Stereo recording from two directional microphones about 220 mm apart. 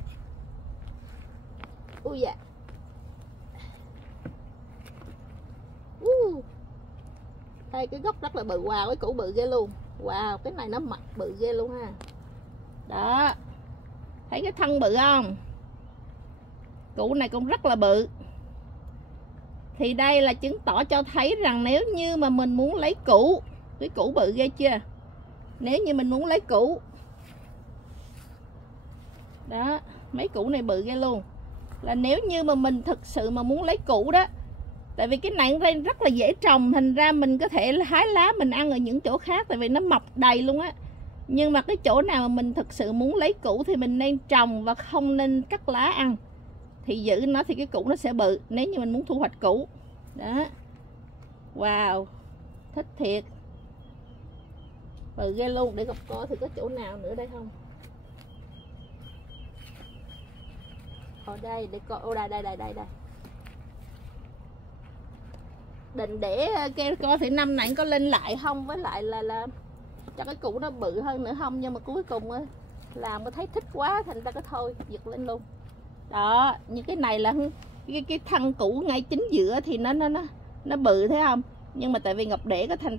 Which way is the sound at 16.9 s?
35° right (ahead or behind).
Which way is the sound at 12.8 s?
30° right (ahead or behind).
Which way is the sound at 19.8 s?
35° right (ahead or behind).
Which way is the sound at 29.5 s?
35° right (ahead or behind).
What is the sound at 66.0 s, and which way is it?
A woman's voice, 10° right (ahead or behind).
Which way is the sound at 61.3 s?
15° right (ahead or behind).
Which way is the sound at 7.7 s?
20° right (ahead or behind).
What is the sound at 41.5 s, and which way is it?
A woman's voice, 30° right (ahead or behind).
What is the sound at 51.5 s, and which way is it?
A woman's voice, 35° right (ahead or behind).